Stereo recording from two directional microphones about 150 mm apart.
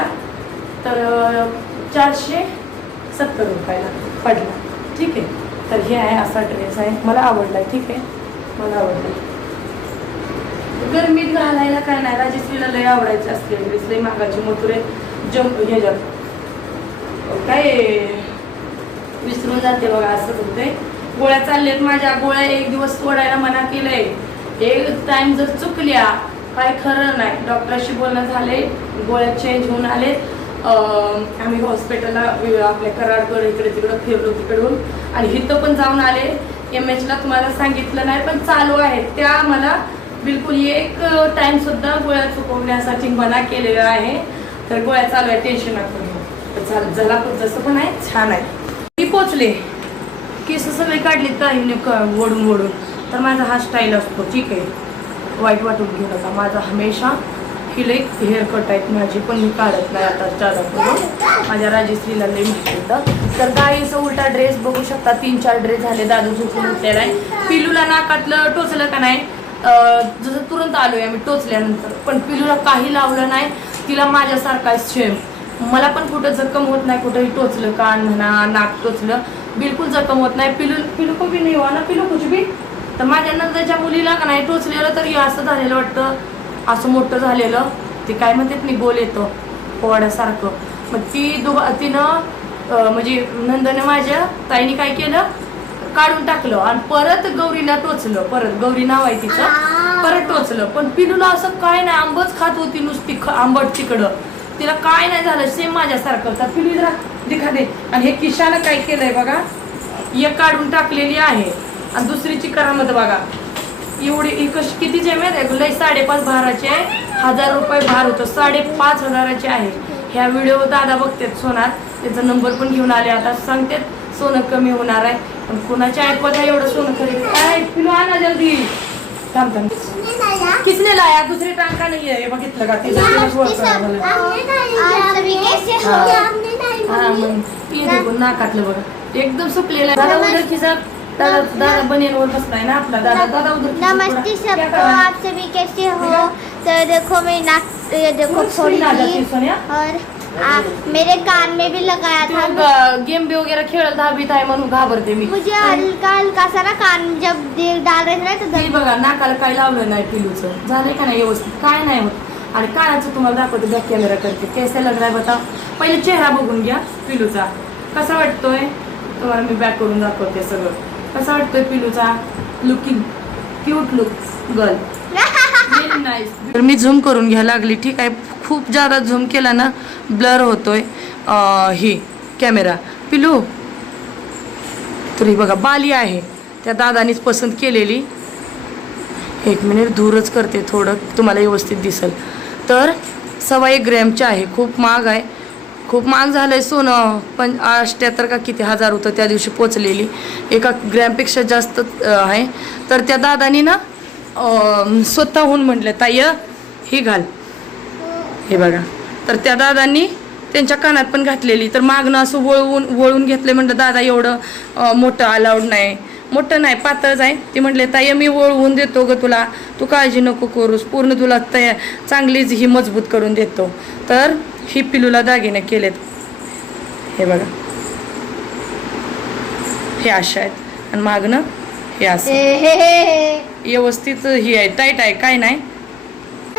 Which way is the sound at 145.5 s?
5° left (ahead or behind).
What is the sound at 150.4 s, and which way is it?
A child's voice, 10° left (ahead or behind).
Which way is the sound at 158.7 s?
25° right (ahead or behind).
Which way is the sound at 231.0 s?
Centre (ahead or behind).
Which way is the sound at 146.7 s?
5° right (ahead or behind).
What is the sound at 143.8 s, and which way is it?
A child's voice, 5° left (ahead or behind).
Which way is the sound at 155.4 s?
5° left (ahead or behind).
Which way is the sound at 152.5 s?
5° right (ahead or behind).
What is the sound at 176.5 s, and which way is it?
Speech, 5° right (ahead or behind).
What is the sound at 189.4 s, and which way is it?
A woman's voice, centre (ahead or behind).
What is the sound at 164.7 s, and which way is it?
Speech, 20° right (ahead or behind).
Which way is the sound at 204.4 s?
30° left (ahead or behind).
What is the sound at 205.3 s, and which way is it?
A woman's voice, 5° right (ahead or behind).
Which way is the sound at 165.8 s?
15° right (ahead or behind).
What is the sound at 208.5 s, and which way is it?
A woman's voice, centre (ahead or behind).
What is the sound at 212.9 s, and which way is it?
A man's voice, 5° left (ahead or behind).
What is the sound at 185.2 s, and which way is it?
Speech, centre (ahead or behind).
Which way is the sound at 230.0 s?
10° right (ahead or behind).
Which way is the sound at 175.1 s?
5° left (ahead or behind).